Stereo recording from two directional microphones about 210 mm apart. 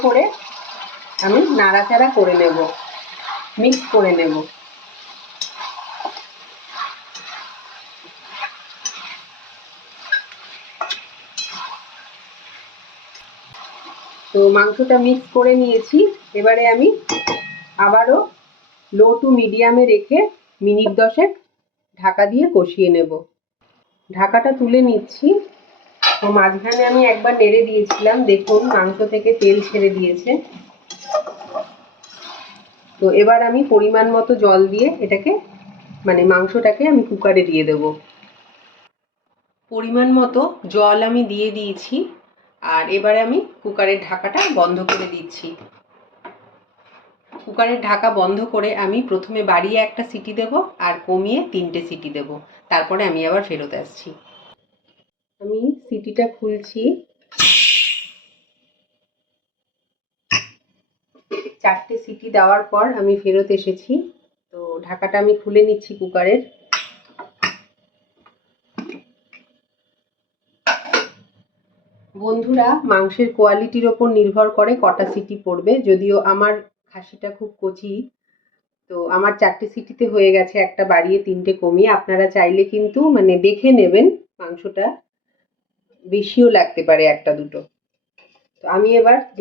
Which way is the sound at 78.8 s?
35° left (ahead or behind).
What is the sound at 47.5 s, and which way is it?
Speech, 50° left (ahead or behind).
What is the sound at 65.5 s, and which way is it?
Speech, 45° left (ahead or behind).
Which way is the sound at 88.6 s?
50° left (ahead or behind).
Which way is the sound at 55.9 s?
40° left (ahead or behind).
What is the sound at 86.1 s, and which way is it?
Speech, 35° left (ahead or behind).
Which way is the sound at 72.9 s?
45° left (ahead or behind).